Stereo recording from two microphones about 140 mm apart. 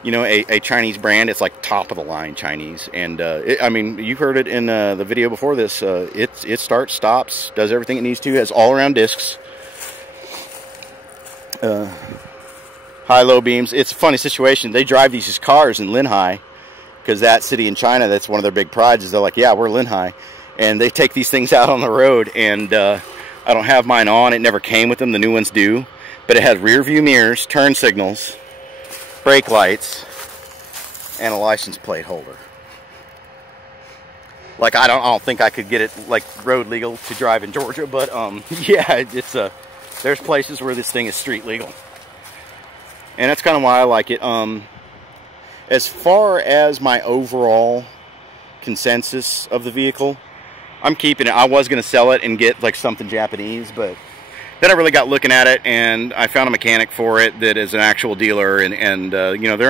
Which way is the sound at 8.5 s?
5° right (ahead or behind).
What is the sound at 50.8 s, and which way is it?
Speech, 5° right (ahead or behind).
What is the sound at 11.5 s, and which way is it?
Speech, 20° right (ahead or behind).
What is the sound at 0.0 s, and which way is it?
Speech, 15° right (ahead or behind).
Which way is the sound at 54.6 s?
Centre (ahead or behind).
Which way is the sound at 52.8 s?
20° left (ahead or behind).